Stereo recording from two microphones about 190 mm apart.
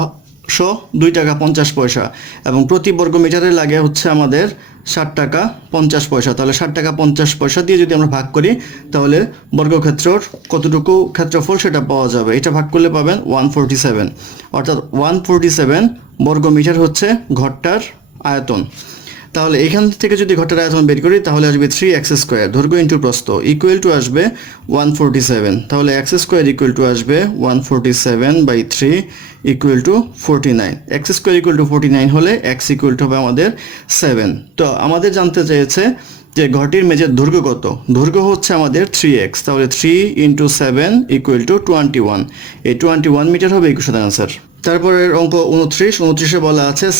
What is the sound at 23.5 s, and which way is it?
Speech, 50° right (ahead or behind).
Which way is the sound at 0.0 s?
45° right (ahead or behind).